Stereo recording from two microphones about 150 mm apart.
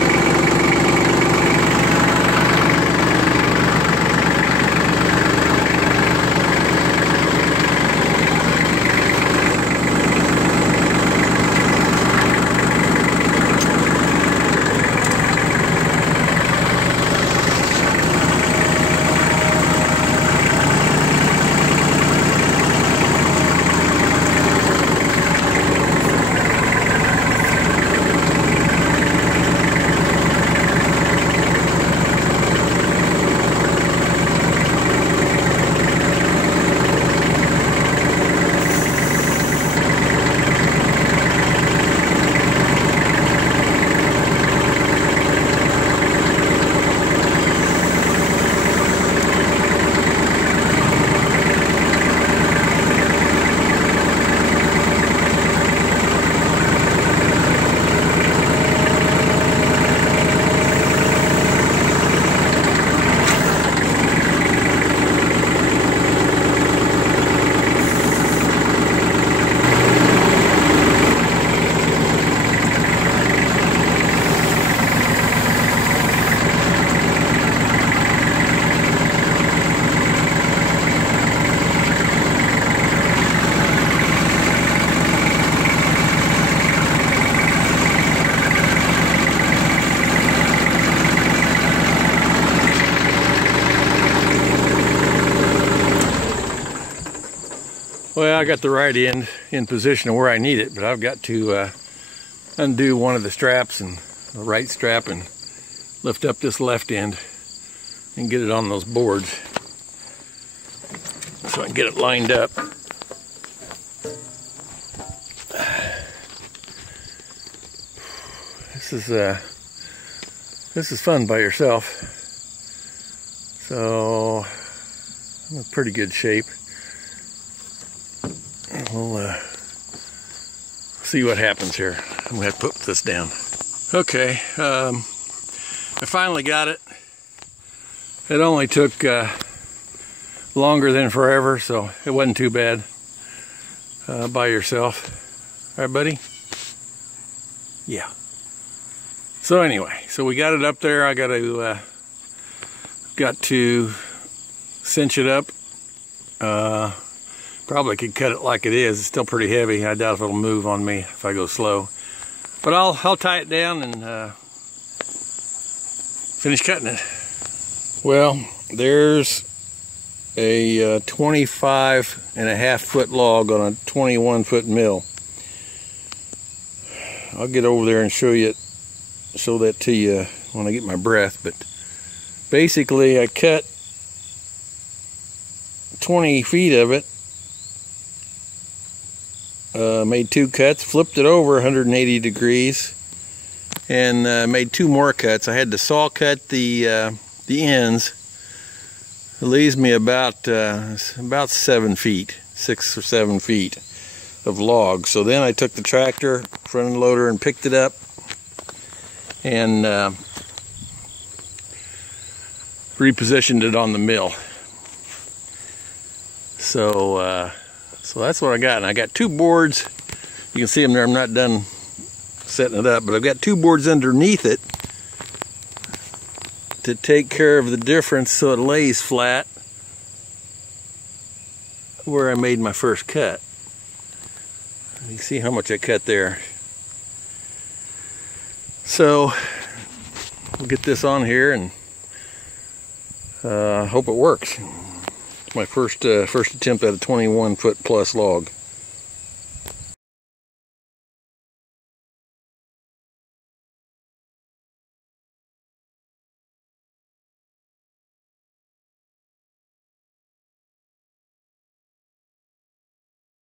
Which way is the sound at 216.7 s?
10° left (ahead or behind).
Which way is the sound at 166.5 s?
Centre (ahead or behind).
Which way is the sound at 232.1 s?
Centre (ahead or behind).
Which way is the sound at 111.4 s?
10° left (ahead or behind).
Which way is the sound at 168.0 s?
Centre (ahead or behind).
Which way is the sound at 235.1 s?
5° left (ahead or behind).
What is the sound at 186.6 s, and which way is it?
Cricket, 10° right (ahead or behind).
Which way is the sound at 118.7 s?
5° right (ahead or behind).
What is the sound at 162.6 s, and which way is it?
Speech, 10° right (ahead or behind).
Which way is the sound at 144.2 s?
10° right (ahead or behind).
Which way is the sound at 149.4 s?
5° right (ahead or behind).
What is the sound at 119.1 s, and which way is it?
Speech, 15° right (ahead or behind).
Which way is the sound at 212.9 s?
10° left (ahead or behind).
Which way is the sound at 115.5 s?
45° right (ahead or behind).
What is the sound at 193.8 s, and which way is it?
Speech, 5° left (ahead or behind).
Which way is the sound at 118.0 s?
5° right (ahead or behind).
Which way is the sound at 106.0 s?
Centre (ahead or behind).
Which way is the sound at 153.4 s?
5° right (ahead or behind).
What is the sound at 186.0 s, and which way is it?
Speech, 5° left (ahead or behind).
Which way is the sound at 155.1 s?
5° right (ahead or behind).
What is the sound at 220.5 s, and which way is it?
Speech, 25° left (ahead or behind).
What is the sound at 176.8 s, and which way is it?
Speech, centre (ahead or behind).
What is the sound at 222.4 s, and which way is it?
Speech, centre (ahead or behind).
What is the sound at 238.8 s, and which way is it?
Speech, centre (ahead or behind).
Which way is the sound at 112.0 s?
10° right (ahead or behind).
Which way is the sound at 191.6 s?
Centre (ahead or behind).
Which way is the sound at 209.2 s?
5° left (ahead or behind).